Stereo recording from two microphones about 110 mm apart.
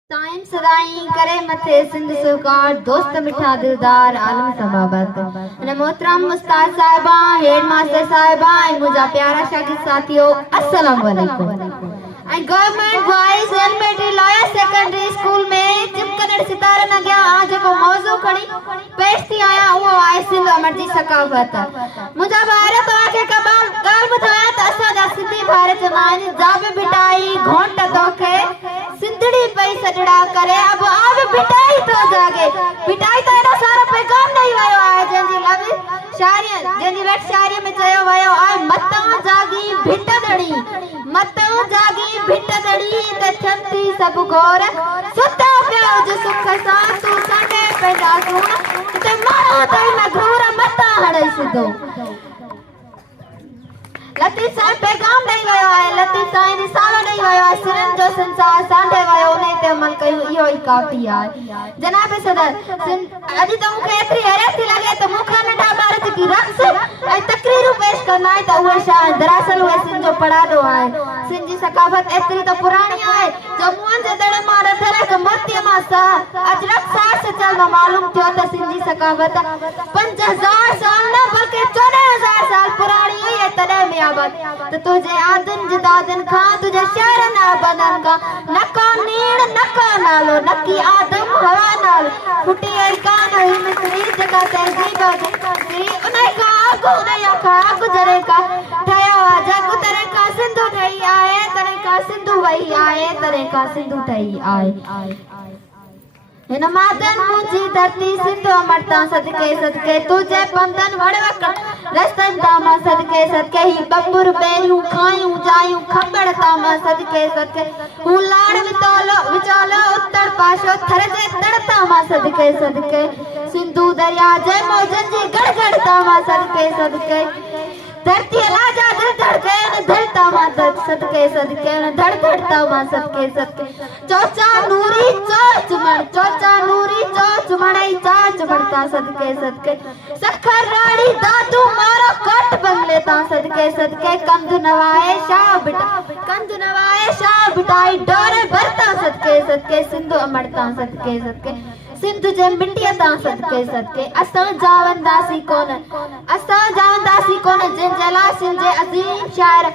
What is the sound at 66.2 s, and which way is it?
A woman's voice, 45° left (ahead or behind).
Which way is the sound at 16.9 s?
45° left (ahead or behind).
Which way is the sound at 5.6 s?
45° left (ahead or behind).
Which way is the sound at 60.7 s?
15° left (ahead or behind).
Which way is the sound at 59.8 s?
40° left (ahead or behind).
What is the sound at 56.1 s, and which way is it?
Speech, 40° left (ahead or behind).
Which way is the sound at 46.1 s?
40° left (ahead or behind).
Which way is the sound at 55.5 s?
15° left (ahead or behind).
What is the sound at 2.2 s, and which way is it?
A woman's voice, 35° left (ahead or behind).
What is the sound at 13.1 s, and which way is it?
Speech, 45° left (ahead or behind).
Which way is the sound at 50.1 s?
10° left (ahead or behind).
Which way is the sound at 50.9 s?
40° left (ahead or behind).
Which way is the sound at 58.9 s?
15° left (ahead or behind).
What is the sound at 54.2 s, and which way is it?
A woman's voice, 45° left (ahead or behind).